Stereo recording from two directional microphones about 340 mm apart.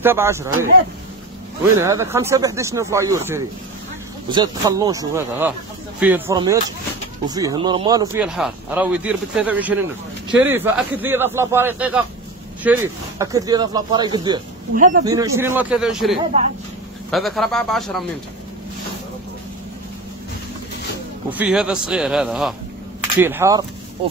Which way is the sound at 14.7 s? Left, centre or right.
Right.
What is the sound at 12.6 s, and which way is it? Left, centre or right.
Speech, centre.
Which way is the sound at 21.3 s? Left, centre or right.
Centre.